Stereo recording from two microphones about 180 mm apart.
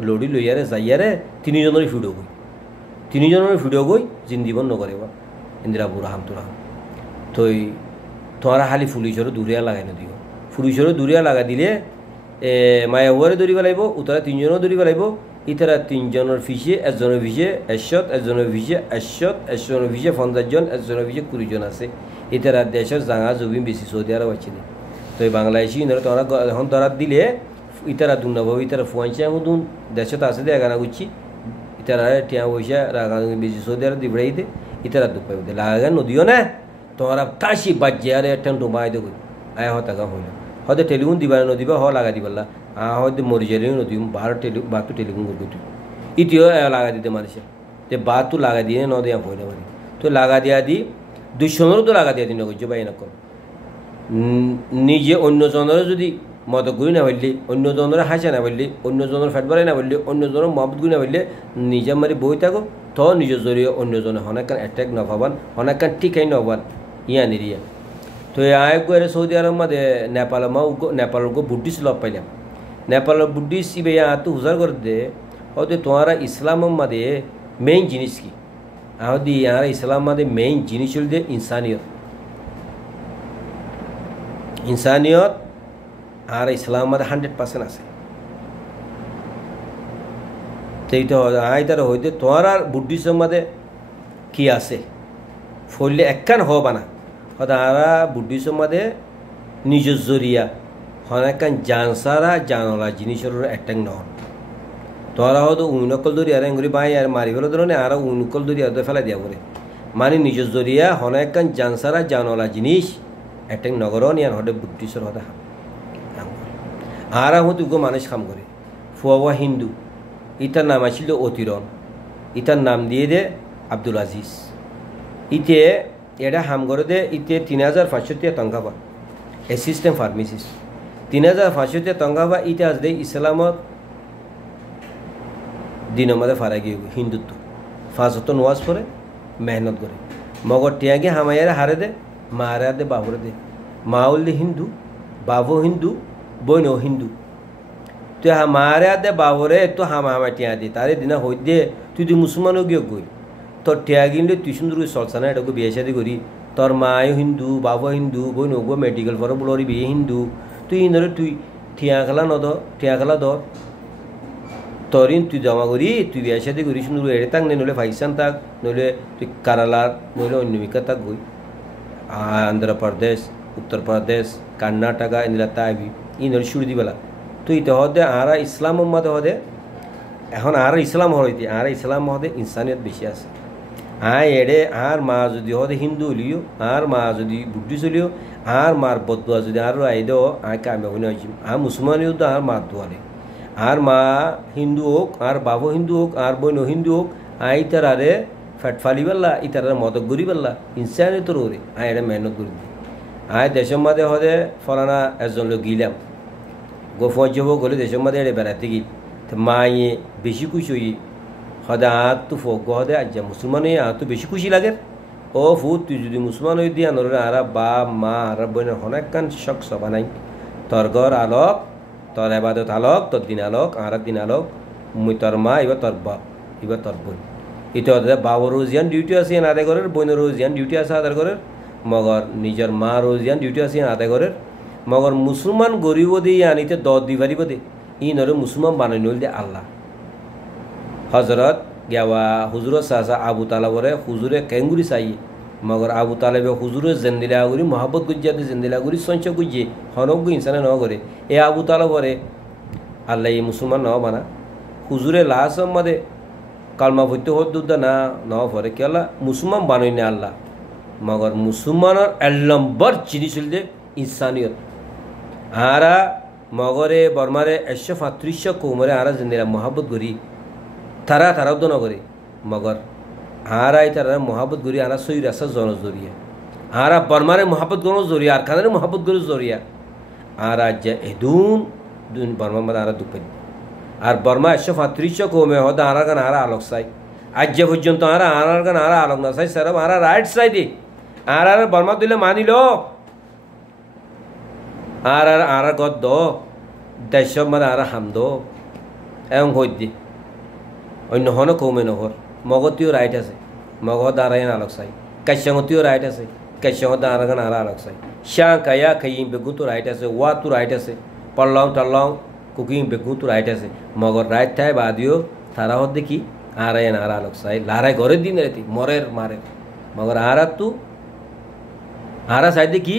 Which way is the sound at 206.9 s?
Centre (ahead or behind).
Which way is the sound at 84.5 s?
Centre (ahead or behind).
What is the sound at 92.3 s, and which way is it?
A man's voice, centre (ahead or behind).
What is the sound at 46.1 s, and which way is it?
A man's voice, centre (ahead or behind).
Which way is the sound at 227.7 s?
Centre (ahead or behind).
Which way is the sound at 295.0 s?
Centre (ahead or behind).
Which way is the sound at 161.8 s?
Centre (ahead or behind).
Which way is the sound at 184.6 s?
Centre (ahead or behind).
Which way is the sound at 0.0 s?
Centre (ahead or behind).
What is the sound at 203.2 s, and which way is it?
Speech, centre (ahead or behind).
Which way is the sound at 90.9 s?
Centre (ahead or behind).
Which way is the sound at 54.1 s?
10° right (ahead or behind).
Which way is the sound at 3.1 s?
5° right (ahead or behind).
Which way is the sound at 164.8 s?
Centre (ahead or behind).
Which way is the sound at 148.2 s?
Centre (ahead or behind).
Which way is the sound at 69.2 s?
5° right (ahead or behind).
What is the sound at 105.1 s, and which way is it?
A man's voice, centre (ahead or behind).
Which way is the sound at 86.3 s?
Centre (ahead or behind).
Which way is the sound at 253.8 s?
Centre (ahead or behind).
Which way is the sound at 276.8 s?
Centre (ahead or behind).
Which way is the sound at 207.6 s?
Centre (ahead or behind).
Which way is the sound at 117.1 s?
Centre (ahead or behind).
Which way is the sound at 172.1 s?
Centre (ahead or behind).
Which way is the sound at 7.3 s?
5° right (ahead or behind).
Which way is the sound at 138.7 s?
Centre (ahead or behind).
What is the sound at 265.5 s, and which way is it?
A man's voice, centre (ahead or behind).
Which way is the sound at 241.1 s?
Centre (ahead or behind).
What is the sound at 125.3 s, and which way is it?
Speech, centre (ahead or behind).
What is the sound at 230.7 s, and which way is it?
A man's voice, 5° right (ahead or behind).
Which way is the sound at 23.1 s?
Centre (ahead or behind).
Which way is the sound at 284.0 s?
Centre (ahead or behind).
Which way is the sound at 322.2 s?
Centre (ahead or behind).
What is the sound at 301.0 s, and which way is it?
A man's voice, centre (ahead or behind).